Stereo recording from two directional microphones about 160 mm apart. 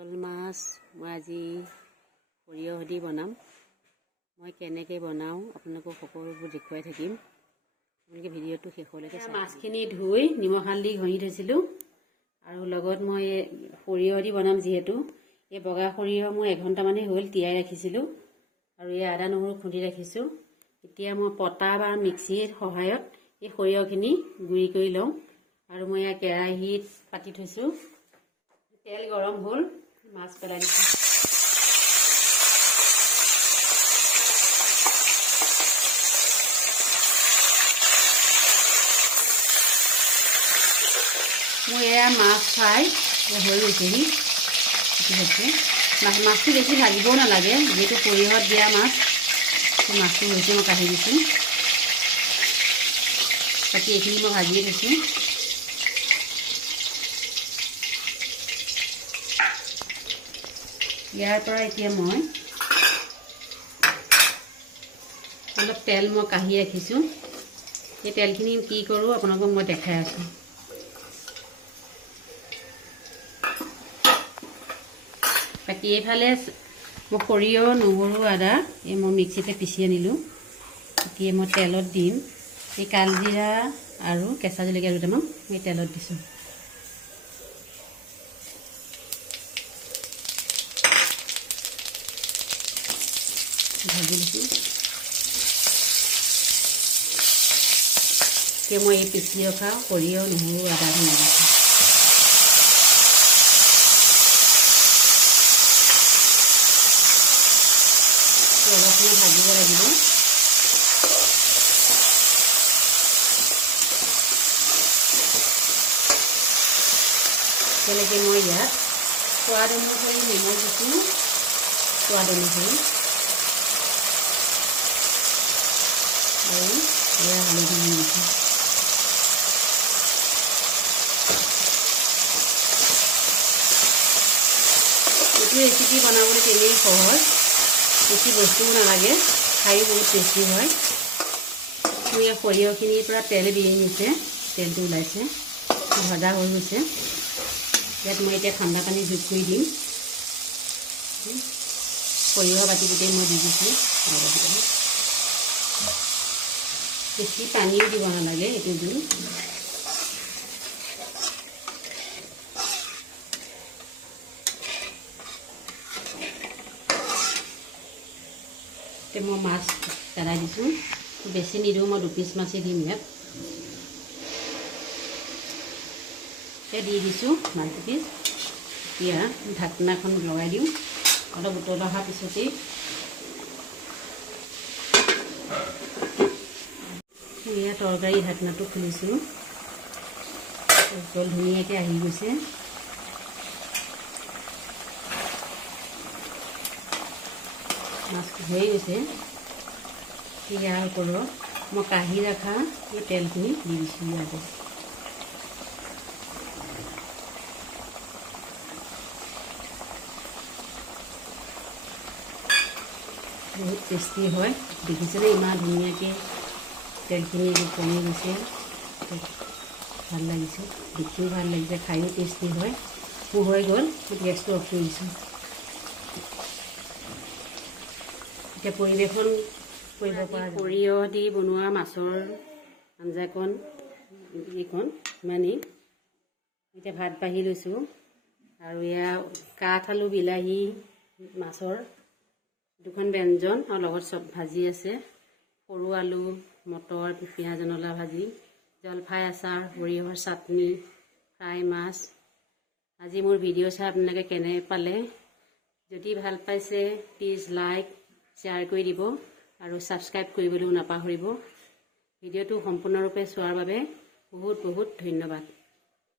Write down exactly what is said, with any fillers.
শ'ল মাছ মই আজি সৰিয়হ দি বনাম। মই কেনেকৈ বনাওঁ আপোনালোকক সকলোবোৰ দেখুৱাই থাকিম। আপোনালোকে ভিডিঅ'টো শেষলৈকে চাওক। মাছখিনি ধুই নিমখ হালধি ঘঁহি থৈছিলোঁ আৰু লগত মই সৰিয়হ দি বনাম। যিহেতু এই বগা সৰিয়হ মই এঘণ্টামানেই হ'ল তিয়াই ৰাখিছিলোঁ আৰু এই আদা নহৰু খুন্দি ৰাখিছোঁ। এতিয়া মই পটা বা মিক্সিৰ সহায়ত এই সৰিয়হখিনি গুড়ি কৰি লওঁ আৰু মই ইয়াৰ কেৰাহীত পাতি থৈছোঁ। তেল গৰম হ'ল, মাছ পেলাই দিছোঁ। মোৰ এয়া মাছ ফ্ৰাই হৈ গৈছেহি। মাছ মাছটো বেছি ভাজিবও নালাগে, যিহেতু সৰিয়হত দিয়া মাছ। মাছটো হৈছে মই কাঢ়ি দিছোঁ। বাকী এইখিনি মই ভাজিয়ে থৈছোঁ। ইয়াৰ পৰা এতিয়া মই অলপ তেল মই কাঢ়ি ৰাখিছোঁ। এই তেলখিনি কি কৰোঁ আপোনালোকক মই দেখাই আছোঁ। বাকী এইফালে মই সৰিয়হ নহৰু আদা এই মই মিক্সিতে পিচি আনিলোঁ। এতিয়া মই তেলত দিম এই কালজিৰা আৰু কেঁচা জলকীয়া দুটামান এই তেলত দিছোঁ। ভাজি দিছোঁ। এতিয়া মই এই পিচি ৰখা সৰিয়হ নহৰু আদাখিনি দিছোঁ। অলপমান ভাজিব লাগিব। তেনেকৈ মই ইয়াত সোৱাদ অনুসৰি নিমখ দিছোঁ, সোৱাদ অনুসৰি আৰু এয়া হালধি দি দিছোঁ। এইটো ৰেচিপি বনাবলৈ তেনেই সহজ, বেছি বস্তুও নালাগে, খায়ো বহুত টেষ্টি হয়। মোৰ এই সৰিয়হখিনিৰ পৰা তেল বিৰি নিছে, তেলটো ওলাইছে, ভজা হৈ গৈছে। ইয়াত মই এতিয়া ঠাণ্ডা পানী যোগ কৰি দিম। সৰিয়হ বাটি গোটেই মই দি দিছোঁ। বেছি পানীও দিব নালাগে, এইটো জোল। এতিয়া মই মাছ পেলাই দিছোঁ। বেছি নিদিওঁ, মই দুপিচ মাছেই দিম ইয়াত। এতিয়া দি দিছোঁ মাছ দুপিচ। এতিয়া ঢাকনাখন লগাই দিওঁ। অলপ উতল অহাৰ পিছতেই এয়া তৰকাৰী ঢাকনাটো খুলিছোঁ। উতল ধুনীয়াকৈ আহি গৈছে। মাছ হৈ গৈছে। ইয়াৰ ওপৰত মই কাঢ়ি ৰখা এই তেলখিনি দি দিছোঁ ইয়াতে। বহুত টেষ্টি হয়, দেখিছেনে? ইমান ধুনীয়াকৈ তেলখিনি কমি গৈছে। ভাল লাগিছে, দেখিও ভাল লাগিছে, খায়ো টেষ্টি হয়। মোৰ হৈ গ'ল, গেছটো অফ কৰি দিছোঁ। এতিয়া পৰিৱেশন কৰিব পৰা সৰিয়হ দি বনোৱা মাছৰ আঞ্জাকণ এইকণ ইমানেই। এতিয়া ভাত বাঢ়ি লৈছোঁ আৰু এয়া কাঠ আলু বিলাহী মাছৰ দুখন ব্যঞ্জন আৰু লগত চব ভাজি আছে। সৰু আলু, মটৰ, পিঁয়াজ জনলা ভাজি, জলফাই আচাৰ, সৰিয়হৰ চাটনি, ফ্ৰাই মাছ। আজি মোৰ ভিডিঅ' চাই আপোনালোকে কেনে পালে? যদি ভাল পাইছে প্লিজ লাইক শ্বেয়াৰ কৰি দিব আৰু ছাবস্ক্ৰাইব কৰিবলৈও নাপাহৰিব। ভিডিঅ'টো সম্পূৰ্ণৰূপে চোৱাৰ বাবে বহুত বহুত ধন্যবাদ।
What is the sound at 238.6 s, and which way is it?
A woman's voice, 70° left (ahead or behind).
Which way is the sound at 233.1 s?
60° left (ahead or behind).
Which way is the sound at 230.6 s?
90° left.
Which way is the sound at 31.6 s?
Centre (ahead or behind).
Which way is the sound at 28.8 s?
45° left (ahead or behind).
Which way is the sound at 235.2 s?
45° left (ahead or behind).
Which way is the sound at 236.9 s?
50° left (ahead or behind).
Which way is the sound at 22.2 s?
50° left (ahead or behind).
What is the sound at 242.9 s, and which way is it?
A woman's voice, 55° left (ahead or behind).